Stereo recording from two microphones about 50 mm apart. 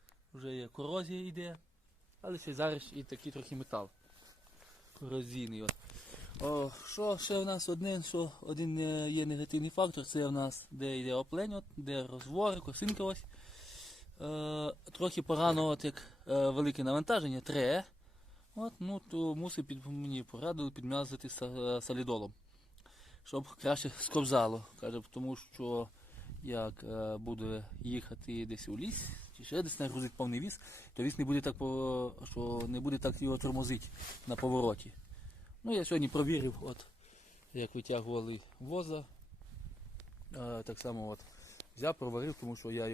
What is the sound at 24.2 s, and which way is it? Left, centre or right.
Speech, centre.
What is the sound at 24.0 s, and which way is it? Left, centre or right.
Speech, left.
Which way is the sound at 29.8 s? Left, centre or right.
Left.